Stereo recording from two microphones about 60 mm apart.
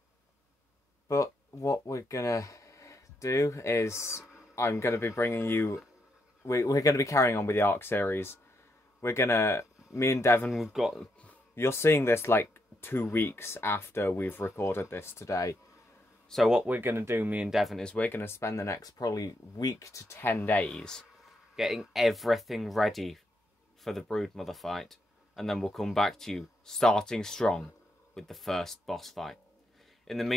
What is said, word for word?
But what we're gonna do is I'm gonna be bringing you. We we're gonna be carrying on with the Ark series. We're gonna. Me and Devon, we've got. You're seeing this like two weeks after we've recorded this today. So what we're gonna do, me and Devon, is we're gonna spend the next probably week to ten days getting everything ready for the Broodmother fight, and then we'll come back to you starting strong with the first boss fight. In the meantime,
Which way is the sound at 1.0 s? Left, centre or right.
Left.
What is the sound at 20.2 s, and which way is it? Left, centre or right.
Speech, left.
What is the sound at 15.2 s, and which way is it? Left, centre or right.
Speech, left.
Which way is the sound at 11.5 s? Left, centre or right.
Left.